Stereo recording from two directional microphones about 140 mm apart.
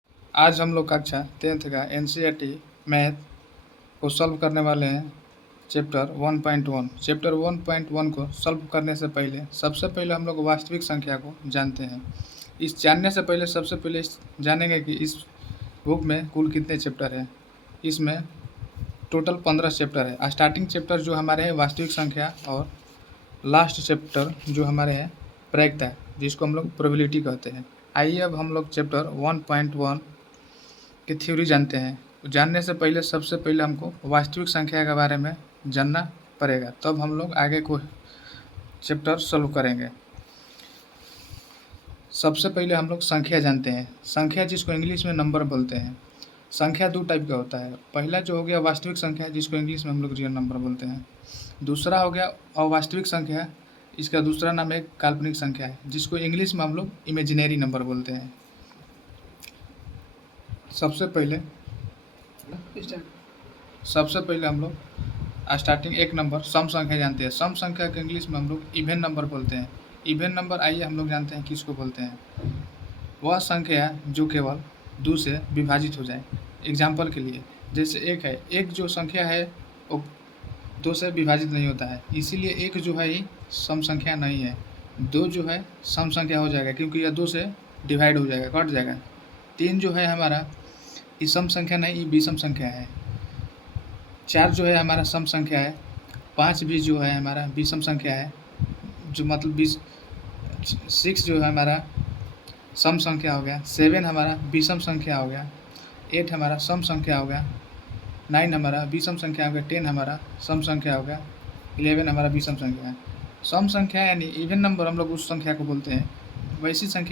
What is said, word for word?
आज हम लोग कक्षा टेंथ का एनसीईआरटी मैथ को सॉल्व करने वाले हैं chapter one point one. Chapter one point one को सॉल्व करने से पहले सबसे पहले हम लोग वास्तविक संख्या को जानते हैं। इस जानने से पहले सबसे पहले जानेंगे कि इस बुक में कुल कितने चैप्टर हैं। इसमें टोटल पंद्रह चैप्टर है। स्टार्टिंग चैप्टर जो हमारे हैं वास्तविक संख्या और लास्ट चैप्टर जो हमारे हैं प्रायिकता, जिसको हम लोग प्रोबेबिलिटी कहते हैं। आइए अब हम लोग चैप्टर वन पॉइंट वन की थ्योरी जानते हैं। जानने से पहले सबसे पहले हमको वास्तविक संख्या के बारे में जानना पड़ेगा, तब हम लोग आगे को चैप्टर सॉल्व करेंगे। सबसे पहले हम लोग संख्या जानते हैं। संख्या जिसको इंग्लिश में नंबर बोलते हैं। संख्या दो टाइप का होता है। पहला जो हो गया वास्तविक संख्या, जिसको इंग्लिश में हम लोग रियल नंबर बोलते हैं। दूसरा हो गया अवास्तविक संख्या, इसका दूसरा नाम एक काल्पनिक संख्या है, जिसको इंग्लिश में हम लोग इमेजिनरी नंबर बोलते हैं। सबसे पहले सबसे पहले हम लोग स्टार्टिंग एक नंबर सम संख्या जानते हैं। सम संख्या के इंग्लिश में हम लोग इवन नंबर बोलते हैं। इवन नंबर आइए हम लोग जानते हैं किसको बोलते हैं। वह संख्या जो केवल दो से विभाजित हो जाए। एग्जाम्पल के लिए जैसे एक है, एक जो संख्या है वो दो से विभाजित नहीं होता है, इसीलिए एक जो है ही सम संख्या नहीं है। दो जो है सम संख्या हो जाएगा क्योंकि यह दो से डिवाइड हो जाएगा, कट जाएगा। तीन जो है हमारा ये सम संख्या नहीं, ये विषम संख्या है। चार जो है हमारा सम संख्या है। पाँच भी जो है हमारा विषम संख्या है, जो मतलब बीस। सिक्स जो है हमारा सम संख्या हो गया। सेवन हमारा विषम संख्या हो गया। एट हमारा सम संख्या हो गया। नाइन हमारा विषम संख्या हो गया। टेन हमारा सम संख्या हो गया। इलेवन हमारा विषम संख्या है। सम संख्या यानी इवन नंबर हम लोग उस संख्या को बोलते हैं। वैसी संख्या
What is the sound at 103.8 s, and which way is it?
Speech, 85° left.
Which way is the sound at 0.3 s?
60° left (ahead or behind).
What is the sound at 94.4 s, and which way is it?
A man's voice, 75° left (ahead or behind).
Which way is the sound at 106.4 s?
80° left.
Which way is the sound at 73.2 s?
55° left (ahead or behind).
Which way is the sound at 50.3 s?
30° left (ahead or behind).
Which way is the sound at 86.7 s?
65° left (ahead or behind).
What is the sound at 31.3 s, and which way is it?
A man's voice, 45° left (ahead or behind).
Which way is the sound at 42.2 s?
55° left (ahead or behind).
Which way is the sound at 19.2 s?
60° left (ahead or behind).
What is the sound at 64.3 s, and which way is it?
A man's voice, 55° left (ahead or behind).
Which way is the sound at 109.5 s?
60° left (ahead or behind).